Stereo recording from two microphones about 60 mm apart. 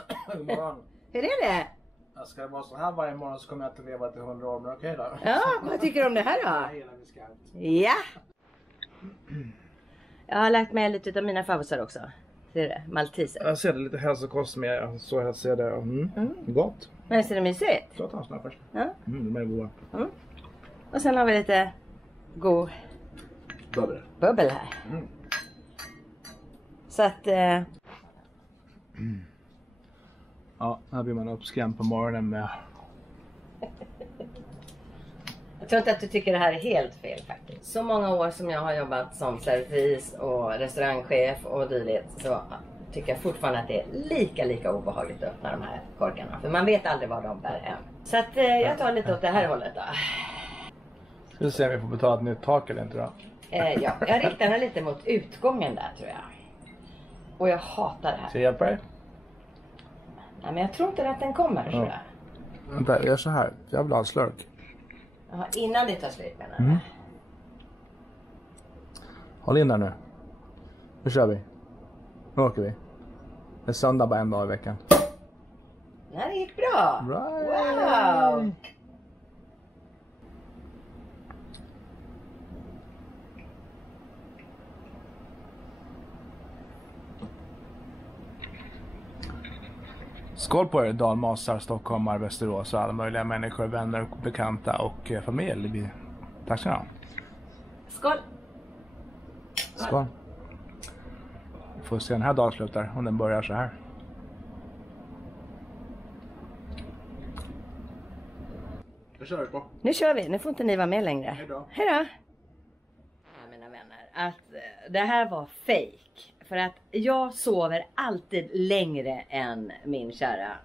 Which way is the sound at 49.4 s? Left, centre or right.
Centre.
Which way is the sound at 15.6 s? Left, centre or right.
Right.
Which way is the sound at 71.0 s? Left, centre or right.
Left.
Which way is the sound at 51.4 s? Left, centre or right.
Centre.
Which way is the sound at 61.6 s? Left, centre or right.
Right.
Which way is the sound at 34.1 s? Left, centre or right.
Centre.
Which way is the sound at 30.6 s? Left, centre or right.
Centre.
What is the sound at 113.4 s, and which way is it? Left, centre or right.
A man's voice, centre.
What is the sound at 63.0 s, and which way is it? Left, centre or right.
Speech, left.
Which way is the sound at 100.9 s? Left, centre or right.
Centre.